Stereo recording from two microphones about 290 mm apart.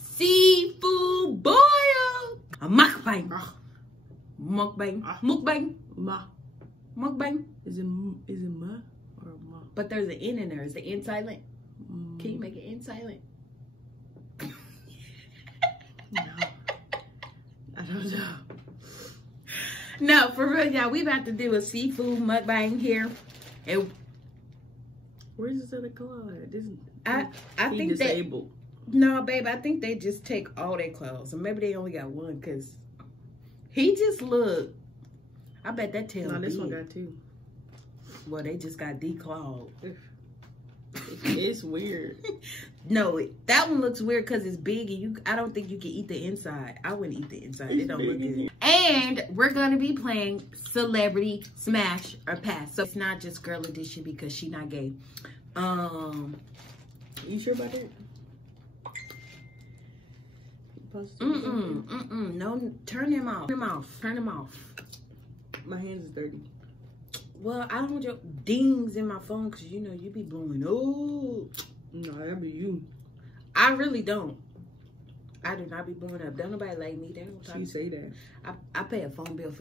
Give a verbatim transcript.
seafood boil. Mukbang. Mukbang. Mukbang. Ma. Mukbang. Is it is it ma or ma? But there's an N in there. Is the N silent? Mm. Can you make it N silent? No. I don't know. No, for real, y'all. We about to do a seafood mukbang here. And where's this other clothes? This I I he think disabled. That, no, babe. I think they just take all their clothes, or maybe they only got one because he just looked. I bet that tail. No, this big. One got two. Well, they just got declawed. It's weird. No, it, that one looks weird because it's big and you. I don't think you can eat the inside. I wouldn't eat the inside. It's it don't look good. And we're gonna be playing Celebrity Smash or Pass. So it's not just girl edition because she not gay. Um, you sure about that? Mm mm mm mm. No, turn them off. Turn them off. Turn them off. My hands is dirty. Well, I don't want your dings in my phone because, you know, you be blowing. Oh, no, that be you. I really don't. I do not be blowing up. Don't nobody like me. They don't talk. She say that. I, I pay a phone bill for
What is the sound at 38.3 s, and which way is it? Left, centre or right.
Speech, centre.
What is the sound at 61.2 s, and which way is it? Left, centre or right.
Speech, centre.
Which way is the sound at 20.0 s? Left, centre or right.
Centre.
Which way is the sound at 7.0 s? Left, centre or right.
Centre.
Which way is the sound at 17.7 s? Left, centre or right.
Centre.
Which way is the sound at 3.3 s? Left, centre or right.
Centre.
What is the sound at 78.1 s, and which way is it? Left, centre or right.
Speech, centre.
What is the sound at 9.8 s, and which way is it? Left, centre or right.
A woman's voice, centre.